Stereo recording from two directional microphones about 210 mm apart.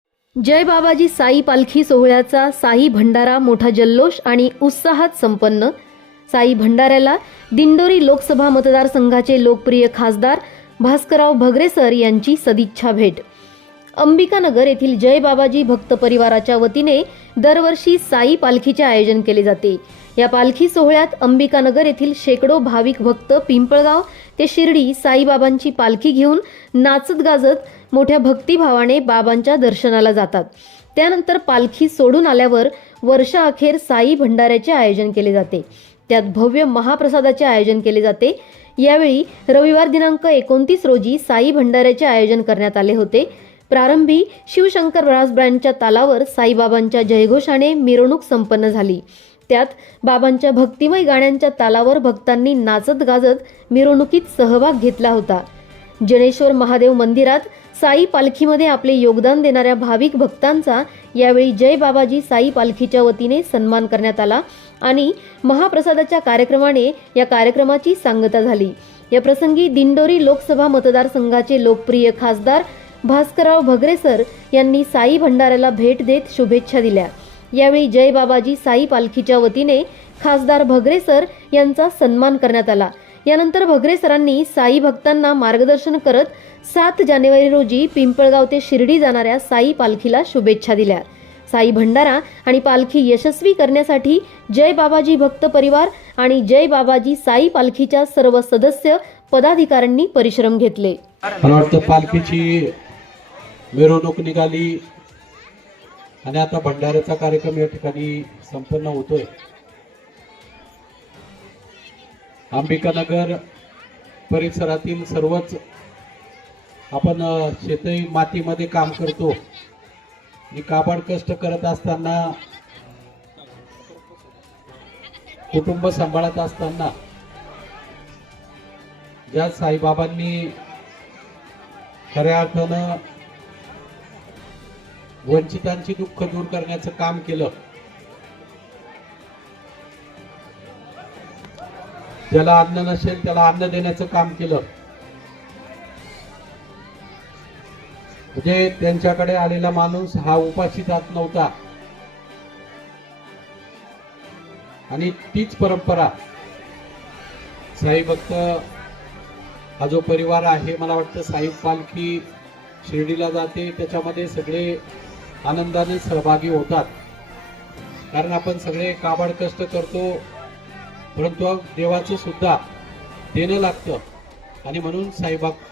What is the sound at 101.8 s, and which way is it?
A man's voice, 10° left (ahead or behind).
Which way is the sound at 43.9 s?
35° left (ahead or behind).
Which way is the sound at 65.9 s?
35° left (ahead or behind).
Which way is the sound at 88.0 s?
40° left (ahead or behind).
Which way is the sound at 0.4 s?
45° left (ahead or behind).